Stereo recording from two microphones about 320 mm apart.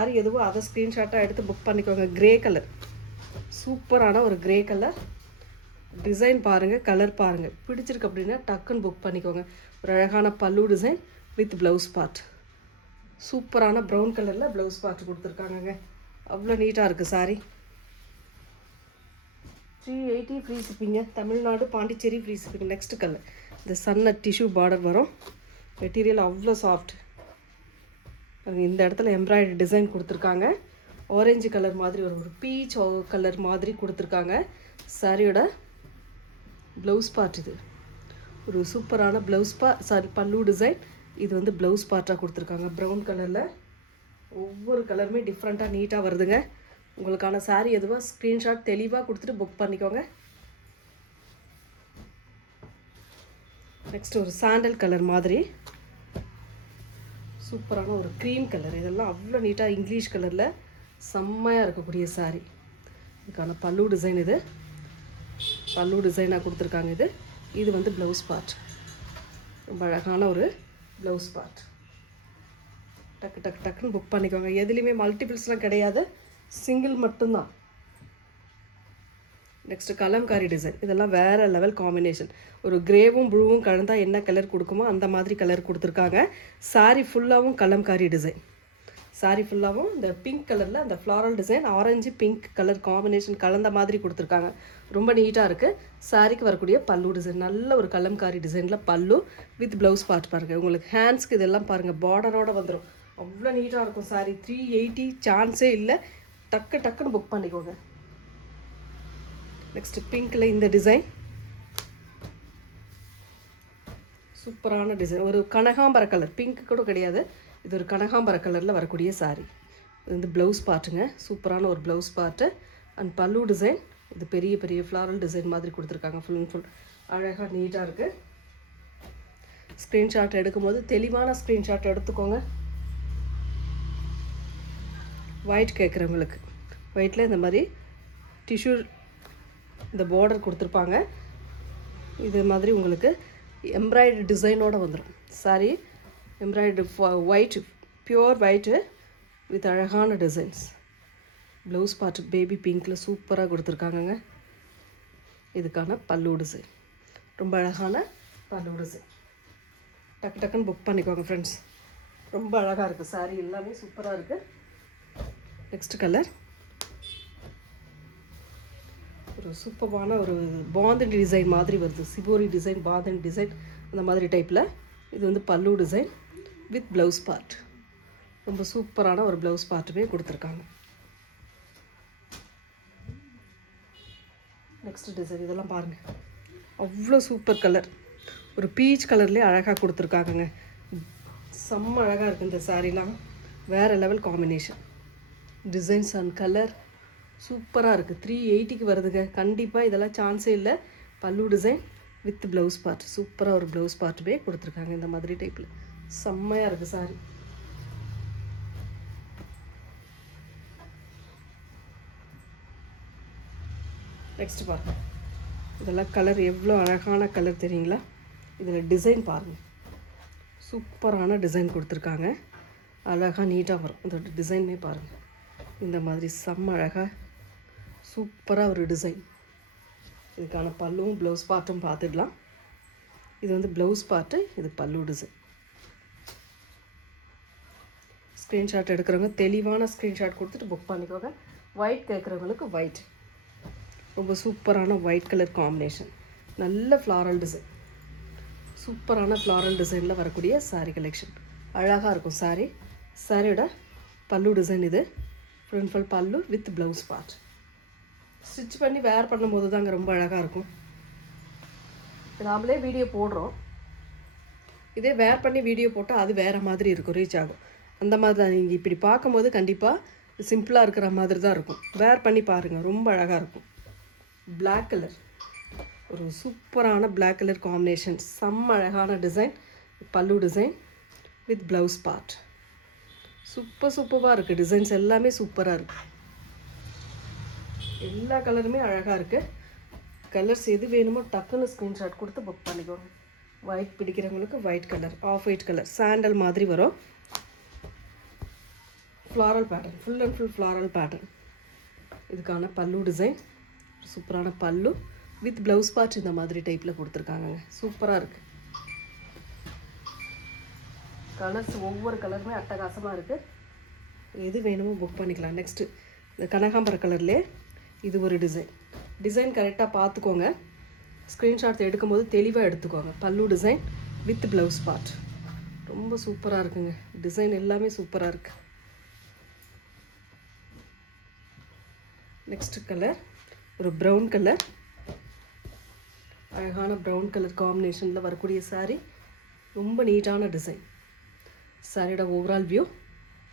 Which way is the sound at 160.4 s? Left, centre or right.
Right.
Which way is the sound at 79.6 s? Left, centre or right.
Right.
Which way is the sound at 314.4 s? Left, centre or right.
Right.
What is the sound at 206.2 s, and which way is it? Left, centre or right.
Speech, right.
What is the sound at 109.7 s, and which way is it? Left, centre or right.
Speech, right.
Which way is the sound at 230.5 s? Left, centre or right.
Right.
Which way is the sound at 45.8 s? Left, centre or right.
Right.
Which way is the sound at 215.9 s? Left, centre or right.
Right.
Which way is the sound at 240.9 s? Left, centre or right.
Centre.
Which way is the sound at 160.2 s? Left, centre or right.
Right.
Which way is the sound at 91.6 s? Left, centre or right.
Right.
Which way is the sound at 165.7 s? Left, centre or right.
Right.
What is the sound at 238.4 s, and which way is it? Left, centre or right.
A woman's voice, right.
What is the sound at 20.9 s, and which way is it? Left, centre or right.
A woman's voice, right.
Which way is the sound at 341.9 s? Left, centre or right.
Right.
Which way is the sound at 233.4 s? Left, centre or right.
Right.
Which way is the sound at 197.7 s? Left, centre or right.
Right.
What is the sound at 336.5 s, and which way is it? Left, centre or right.
Speech, right.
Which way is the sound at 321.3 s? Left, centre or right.
Right.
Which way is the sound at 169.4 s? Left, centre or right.
Right.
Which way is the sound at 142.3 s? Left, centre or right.
Right.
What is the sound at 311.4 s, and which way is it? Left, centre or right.
Speech, centre.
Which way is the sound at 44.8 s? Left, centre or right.
Right.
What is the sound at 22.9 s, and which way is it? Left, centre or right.
Speech, right.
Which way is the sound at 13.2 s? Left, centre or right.
Right.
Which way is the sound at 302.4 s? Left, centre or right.
Right.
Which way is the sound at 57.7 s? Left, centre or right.
Right.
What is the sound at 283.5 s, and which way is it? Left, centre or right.
Speech, right.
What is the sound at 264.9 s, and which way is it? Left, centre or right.
Speech, right.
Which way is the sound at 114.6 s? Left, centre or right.
Right.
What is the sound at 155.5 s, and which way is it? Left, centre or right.
Speech, right.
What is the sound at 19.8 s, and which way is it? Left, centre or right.
Speech, centre.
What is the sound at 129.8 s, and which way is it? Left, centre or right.
Speech, right.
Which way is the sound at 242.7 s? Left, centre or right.
Right.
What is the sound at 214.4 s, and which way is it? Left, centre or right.
Speech, right.